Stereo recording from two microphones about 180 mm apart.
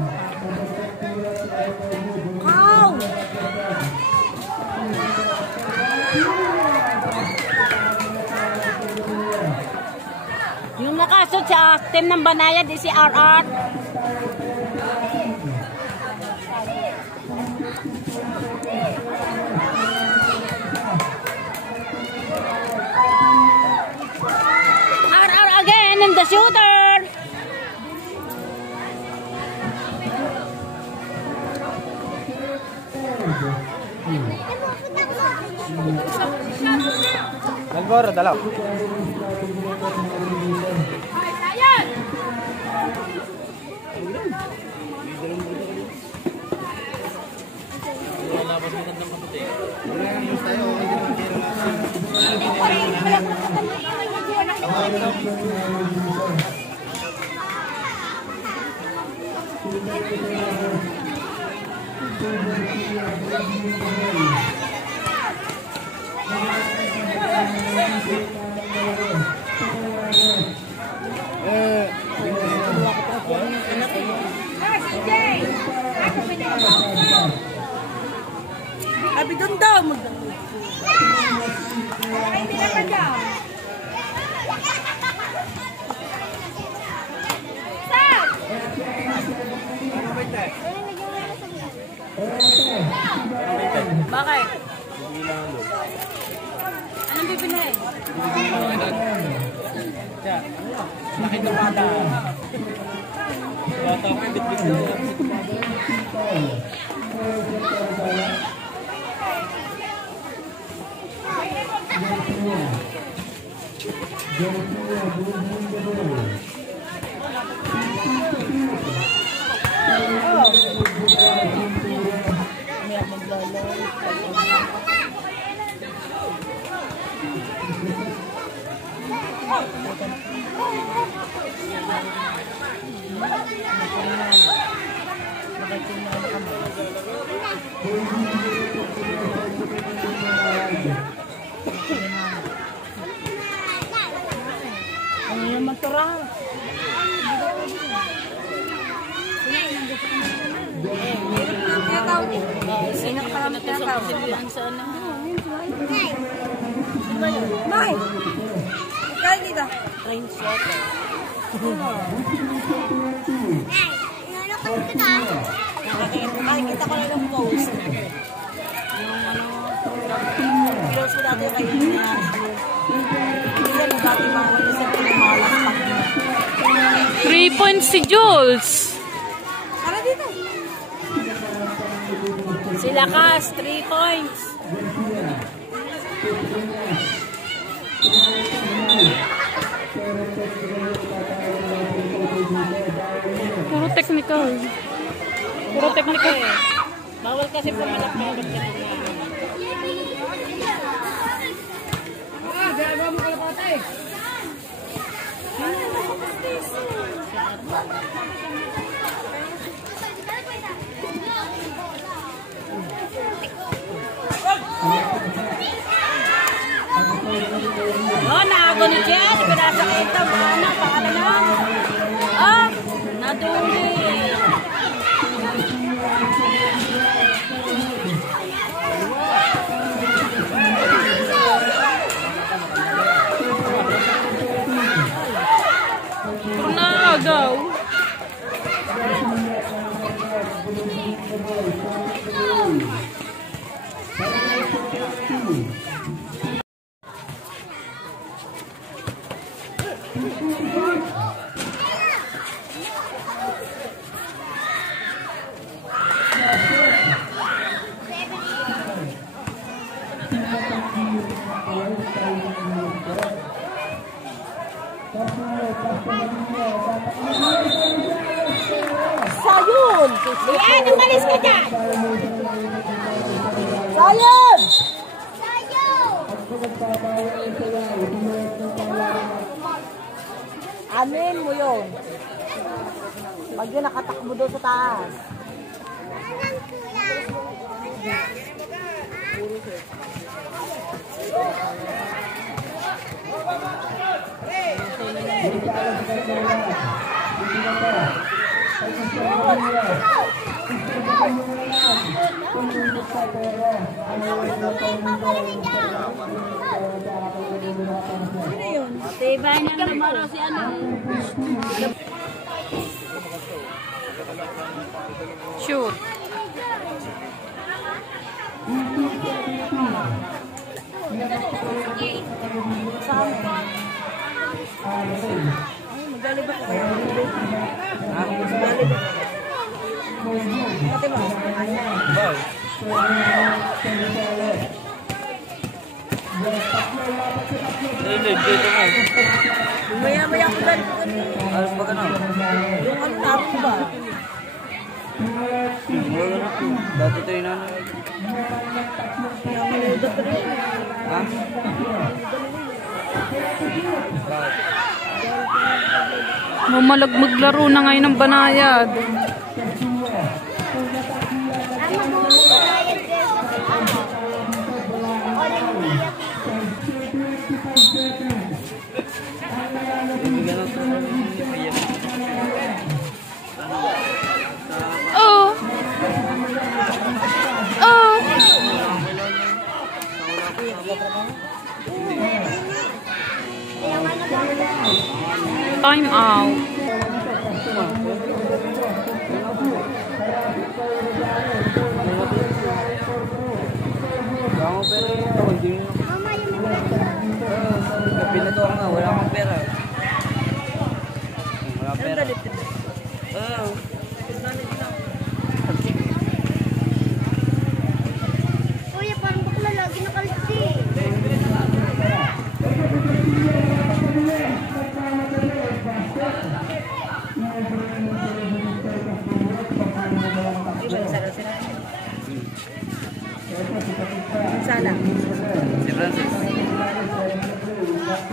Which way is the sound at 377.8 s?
20° left (ahead or behind).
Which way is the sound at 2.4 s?
70° left (ahead or behind).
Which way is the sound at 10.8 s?
45° left (ahead or behind).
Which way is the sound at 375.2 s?
30° left (ahead or behind).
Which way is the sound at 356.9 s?
15° left (ahead or behind).